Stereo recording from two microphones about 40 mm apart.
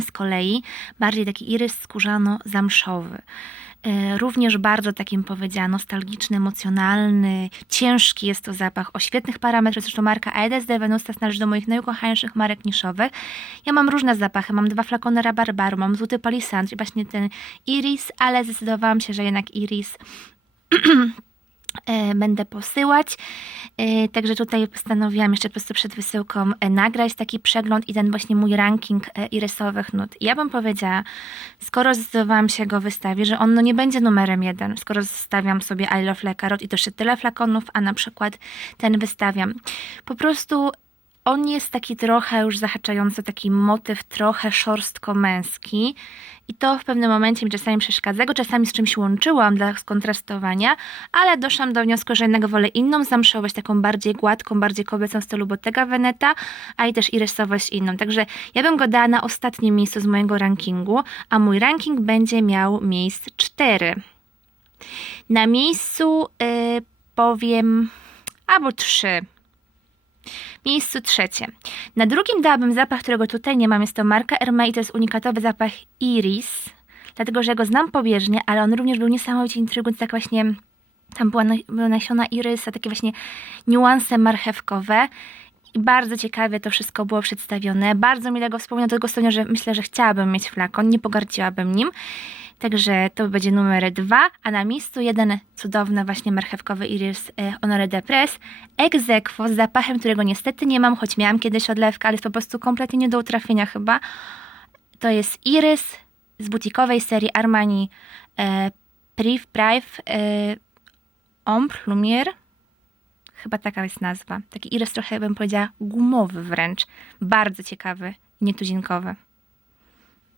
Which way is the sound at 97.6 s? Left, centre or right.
Left.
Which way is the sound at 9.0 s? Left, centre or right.
Left.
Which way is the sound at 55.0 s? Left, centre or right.
Left.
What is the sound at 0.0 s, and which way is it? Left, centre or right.
A woman's voice, left.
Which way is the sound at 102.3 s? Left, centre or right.
Left.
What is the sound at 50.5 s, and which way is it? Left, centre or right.
A woman's voice, left.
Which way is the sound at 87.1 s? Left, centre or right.
Left.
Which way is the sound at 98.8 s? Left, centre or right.
Left.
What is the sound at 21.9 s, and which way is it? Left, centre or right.
Speech, left.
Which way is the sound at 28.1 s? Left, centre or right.
Left.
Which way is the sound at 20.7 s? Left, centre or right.
Left.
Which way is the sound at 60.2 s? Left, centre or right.
Left.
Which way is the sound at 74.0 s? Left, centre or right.
Left.